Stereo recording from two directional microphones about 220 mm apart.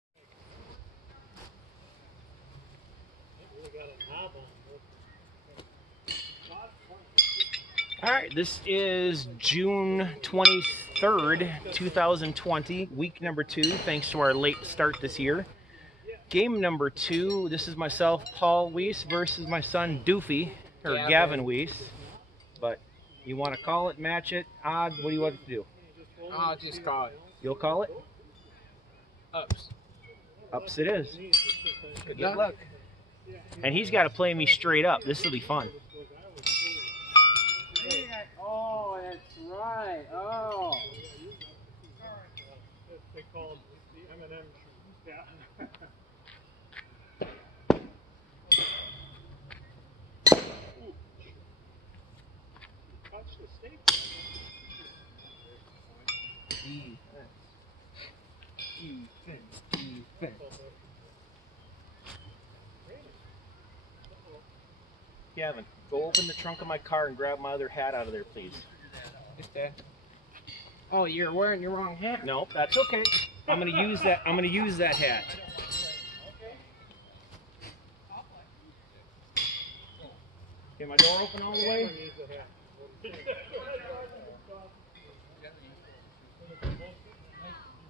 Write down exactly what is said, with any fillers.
All right, this is June twenty-third, two thousand twenty, week number two, thanks to our late start this year. Game number two, this is myself, Paul Weiss, versus my son, Doofy, or Gavin, Gavin Weiss. But you want to call it, match it, odd, what do you want to do? I'll just call it. You'll call it? Ups. Ups it is. Good luck. luck. And he's got to play me straight up. This will be fun. Oh, that's right. Oh. They call the M and M shoes. Yeah. Touch the steak. Defense. Defense. Defense. Gavin, go open the trunk of my car and grab my other hat out of there, please. Just that. Oh, you're wearing your wrong hat. No, that's okay. I'm gonna use that. I'm gonna use that hat. Okay, my door open all the way.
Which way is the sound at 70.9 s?
45° left (ahead or behind).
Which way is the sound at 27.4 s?
10° right (ahead or behind).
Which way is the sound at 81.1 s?
45° left (ahead or behind).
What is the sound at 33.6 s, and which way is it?
Speech, 5° left (ahead or behind).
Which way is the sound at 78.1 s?
45° left (ahead or behind).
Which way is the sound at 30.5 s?
10° right (ahead or behind).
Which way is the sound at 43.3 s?
45° right (ahead or behind).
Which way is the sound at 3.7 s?
45° right (ahead or behind).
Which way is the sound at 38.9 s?
5° left (ahead or behind).